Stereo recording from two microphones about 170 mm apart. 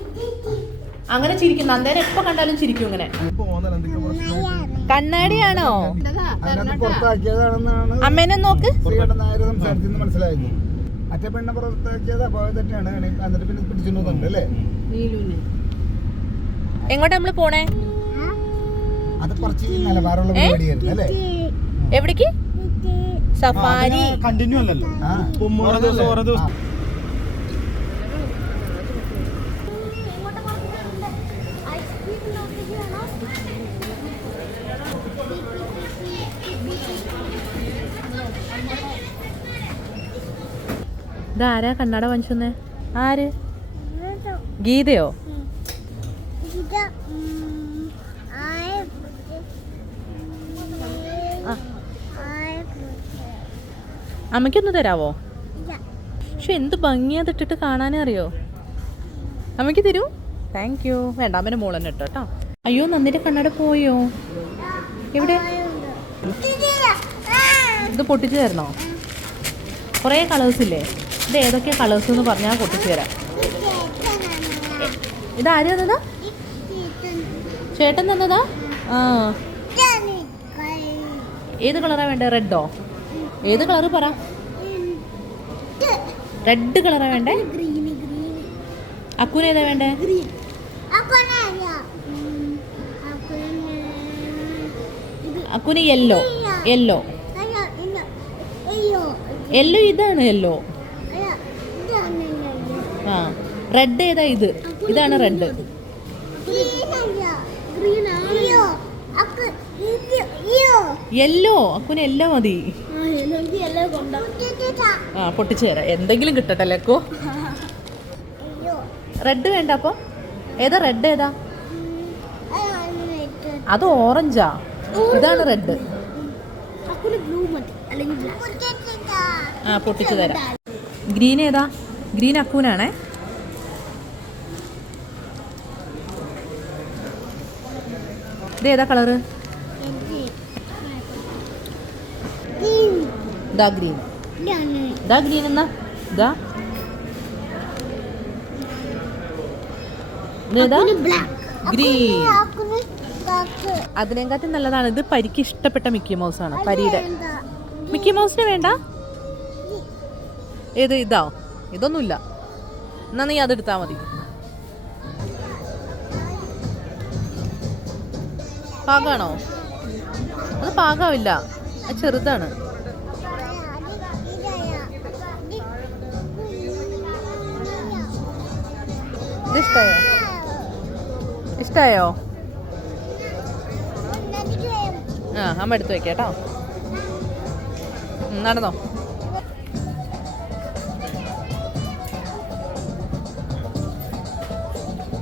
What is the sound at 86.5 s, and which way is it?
A woman's voice, 45° left (ahead or behind).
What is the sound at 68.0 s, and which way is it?
A woman's voice, 20° left (ahead or behind).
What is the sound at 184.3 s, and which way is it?
Music, 10° left (ahead or behind).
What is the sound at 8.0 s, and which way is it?
A woman's voice, 5° left (ahead or behind).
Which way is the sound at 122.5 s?
65° left (ahead or behind).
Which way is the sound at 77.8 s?
25° left (ahead or behind).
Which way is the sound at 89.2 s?
40° left (ahead or behind).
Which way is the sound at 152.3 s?
15° left (ahead or behind).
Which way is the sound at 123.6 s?
15° left (ahead or behind).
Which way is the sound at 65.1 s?
55° left (ahead or behind).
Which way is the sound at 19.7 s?
20° left (ahead or behind).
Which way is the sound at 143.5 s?
25° left (ahead or behind).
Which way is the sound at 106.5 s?
75° left (ahead or behind).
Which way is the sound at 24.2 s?
55° left (ahead or behind).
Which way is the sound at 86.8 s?
45° left (ahead or behind).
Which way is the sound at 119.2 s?
15° left (ahead or behind).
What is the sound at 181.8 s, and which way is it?
Speech, 15° left (ahead or behind).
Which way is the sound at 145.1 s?
30° left (ahead or behind).